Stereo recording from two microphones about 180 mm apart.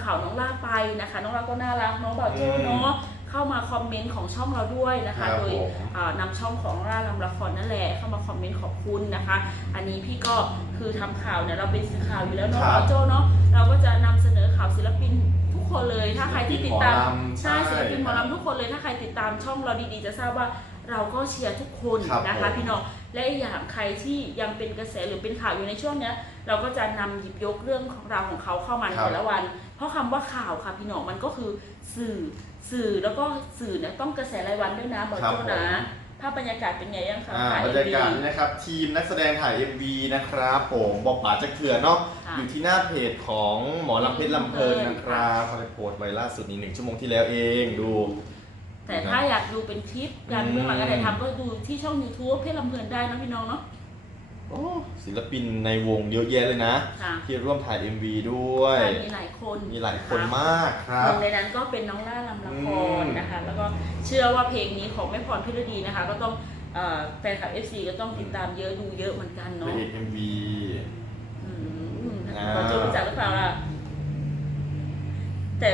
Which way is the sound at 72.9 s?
5° left (ahead or behind).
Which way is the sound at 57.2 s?
25° right (ahead or behind).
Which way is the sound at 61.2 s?
15° left (ahead or behind).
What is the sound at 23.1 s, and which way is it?
A woman's voice, 5° left (ahead or behind).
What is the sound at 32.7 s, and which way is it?
A woman's voice, 10° left (ahead or behind).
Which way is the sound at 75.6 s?
5° left (ahead or behind).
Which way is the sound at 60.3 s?
20° right (ahead or behind).